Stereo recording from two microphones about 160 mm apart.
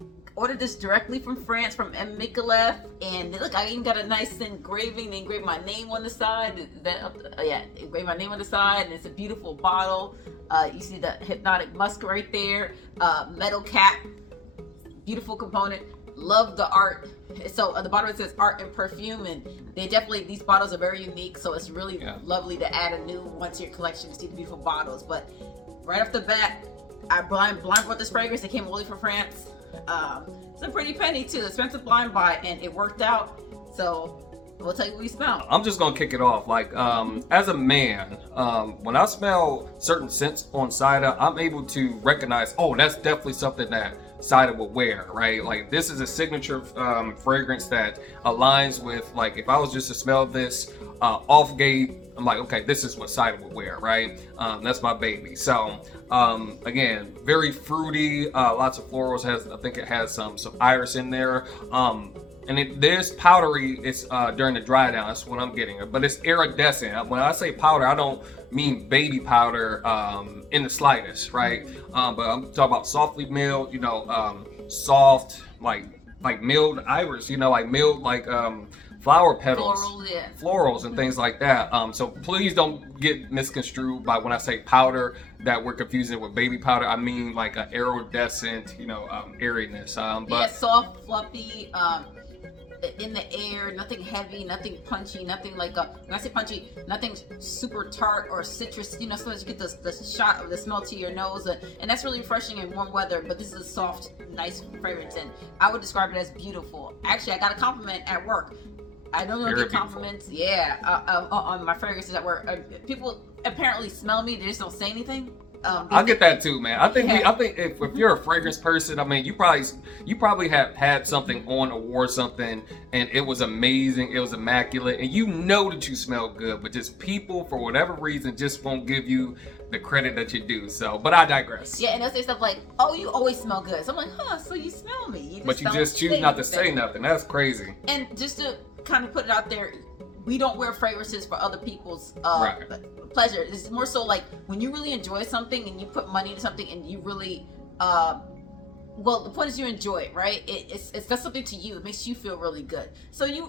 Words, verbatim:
ordered this directly from France from M. Mikolev, and look, I even got a nice engraving. They engraved my name on the side. That up, uh, yeah, engraved my name on the side, and it's a beautiful bottle. Uh, you see the Hypnotic Musk right there. Uh, metal cap, beautiful component. Love the art. So at the bottom it says art and perfume, and they definitely, these bottles are very unique. So it's really yeah. lovely to add a new one to your collection to see the beautiful bottles. But right off the bat, I blind blind bought this fragrance. It came only from France. Um, it's a pretty penny too, expensive blind buy, and it worked out. So we'll tell you what we smell. I'm just gonna kick it off. Like um, as a man, um, when I smell certain scents on Saida, I'm able to recognize, oh, that's definitely something that Saida will wear, right? Like this is a signature um, fragrance that aligns with, like, if I was just to smell this uh, off gate, I'm like, okay, this is what Saida would wear, right? Um, that's my baby. So um, again, very fruity, uh, lots of florals. Has I think it has some some iris in there. Um, And it, there's powdery, it's uh, during the dry down, that's what I'm getting. But it's iridescent. When I say powder, I don't mean baby powder um, in the slightest, right? Um, but I'm talking about softly milled, you know, um, soft, like like milled iris, you know, like milled, like um, flower petals, Floral, yeah. florals and things like that. Um, so please don't get misconstrued by when I say powder that we're confusing it with baby powder. I mean like an iridescent, you know, um, airiness. Um, but yeah, soft, fluffy, um, in the air, nothing heavy, nothing punchy, nothing like a, when I say punchy, nothing super tart or citrus, you know, sometimes you get the, the shot of the smell to your nose, uh, and that's really refreshing in warm weather. But this is a soft, nice fragrance, and I would describe it as beautiful. Actually, I got a compliment at work. I don't know get compliments, yeah, uh, uh, on my fragrances at work. Uh, people apparently smell me, they just don't say anything. Um, I get that too, man. I think yeah. we, I think if, if you're a fragrance person, I mean, you probably you probably have had something on or wore something, and it was amazing, it was immaculate, and you know that you smell good, but just people for whatever reason just won't give you the credit that you do. So, but I digress. Yeah, and they'll say stuff like, "Oh, you always smell good." So I'm like, "Huh? So you smell me?" You but you just choose not to say nothing. That's crazy. And just to kind of put it out there, we don't wear fragrances for other people's uh, right. pleasure. It's more so like when you really enjoy something and you put money into something and you really, uh, well, the point is you enjoy it, right? It, it's it's does something to you. It makes you feel really good. So you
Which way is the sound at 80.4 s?
5° right (ahead or behind).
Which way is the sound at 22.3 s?
25° left (ahead or behind).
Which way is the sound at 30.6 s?
25° left (ahead or behind).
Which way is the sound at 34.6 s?
25° left (ahead or behind).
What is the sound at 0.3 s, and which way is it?
Speech, 20° left (ahead or behind).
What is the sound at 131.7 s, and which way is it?
A woman's voice, 25° left (ahead or behind).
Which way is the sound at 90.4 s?
25° left (ahead or behind).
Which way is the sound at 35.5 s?
5° right (ahead or behind).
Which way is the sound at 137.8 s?
30° left (ahead or behind).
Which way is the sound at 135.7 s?
10° right (ahead or behind).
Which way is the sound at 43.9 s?
5° right (ahead or behind).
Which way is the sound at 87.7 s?
5° right (ahead or behind).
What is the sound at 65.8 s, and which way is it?
Speech, 5° right (ahead or behind).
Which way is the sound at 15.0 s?
25° left (ahead or behind).